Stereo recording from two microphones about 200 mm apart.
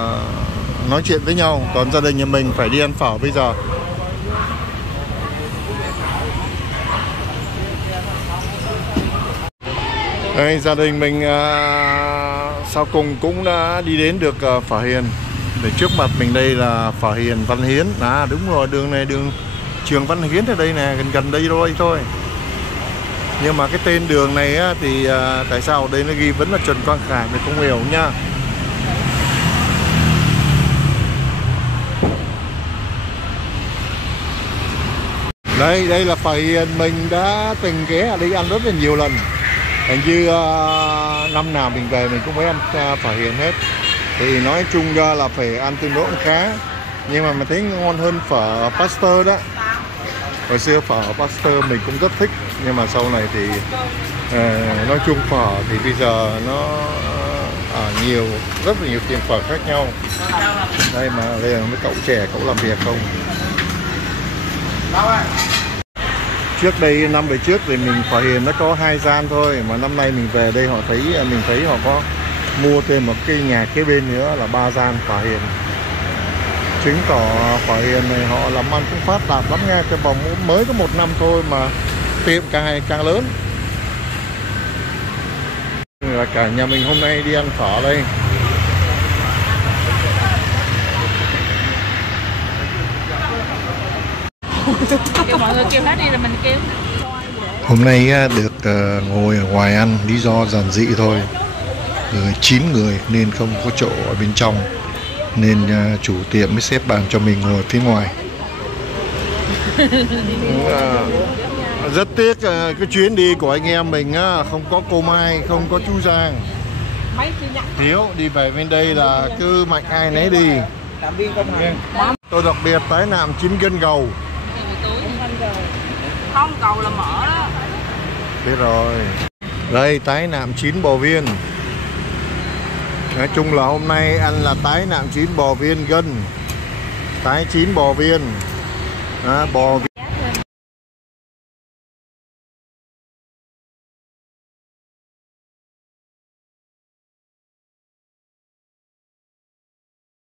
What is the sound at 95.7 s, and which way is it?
Speech, 50° right (ahead or behind).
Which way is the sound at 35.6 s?
5° right (ahead or behind).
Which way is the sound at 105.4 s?
Centre (ahead or behind).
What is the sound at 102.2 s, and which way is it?
Speech, centre (ahead or behind).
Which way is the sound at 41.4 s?
10° right (ahead or behind).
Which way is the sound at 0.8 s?
15° right (ahead or behind).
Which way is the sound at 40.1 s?
5° right (ahead or behind).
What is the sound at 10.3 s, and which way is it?
Speech, 5° right (ahead or behind).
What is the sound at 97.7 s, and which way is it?
Speech, centre (ahead or behind).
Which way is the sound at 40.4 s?
30° right (ahead or behind).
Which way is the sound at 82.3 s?
5° right (ahead or behind).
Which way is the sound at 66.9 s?
15° right (ahead or behind).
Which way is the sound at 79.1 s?
15° right (ahead or behind).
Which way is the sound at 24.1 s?
Centre (ahead or behind).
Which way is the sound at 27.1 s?
10° right (ahead or behind).